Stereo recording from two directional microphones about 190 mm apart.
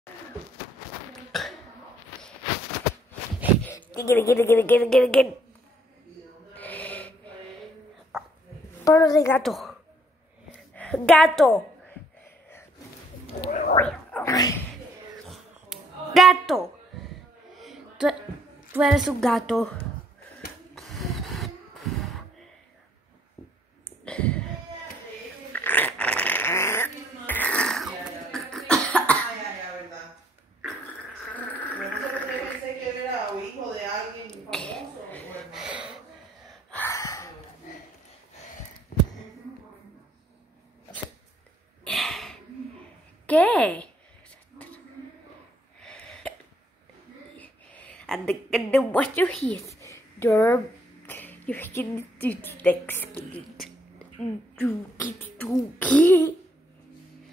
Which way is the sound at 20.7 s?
Centre (ahead or behind).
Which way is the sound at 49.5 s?
15° left (ahead or behind).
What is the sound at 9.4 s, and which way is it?
A woman's voice, centre (ahead or behind).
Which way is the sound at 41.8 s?
Centre (ahead or behind).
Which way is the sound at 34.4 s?
5° left (ahead or behind).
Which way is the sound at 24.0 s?
5° left (ahead or behind).